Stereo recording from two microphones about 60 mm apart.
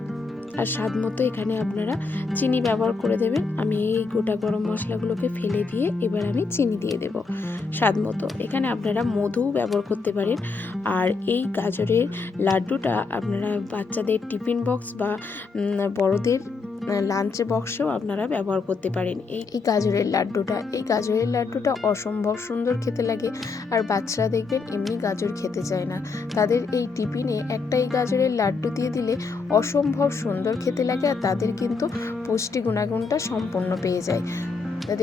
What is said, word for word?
আর স্বাদ মতো এখানে আপনারা চিনি ব্যবহার করে দেবেন। আমি এই গোটা গরম মশলাগুলোকে ফেলে দিয়ে এবার আমি চিনি দিয়ে দেব স্বাদ মতো। এখানে আপনারা মধু ব্যবহার করতে পারেন। আর এই গাজরের লাড্ডুটা আপনারা বাচ্চাদের টিফিন বক্স বা বড়দের লাঞ্চ বক্সেও আপনারা ব্যবহার করতে পারেন এই এই গাজরের লাড্ডুটা। এই গাজরের লাড্ডুটা অসম্ভব সুন্দর খেতে লাগে। আর বাচ্চারা দেখবেন এমনি গাজর খেতে চায় না, তাদের এই টিফিনে একটা এই গাজরের লাড্ডু দিয়ে দিলে অসম্ভব সুন্দর খেতে লাগে। আর তাদের কিন্তু পুষ্টি গুণাগুণটা সম্পূর্ণ পেয়ে যায়।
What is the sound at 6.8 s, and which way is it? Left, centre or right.
Speech, left.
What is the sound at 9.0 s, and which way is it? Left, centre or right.
Speech, centre.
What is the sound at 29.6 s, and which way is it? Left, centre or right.
Speech, left.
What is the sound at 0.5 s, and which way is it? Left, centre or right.
Speech, left.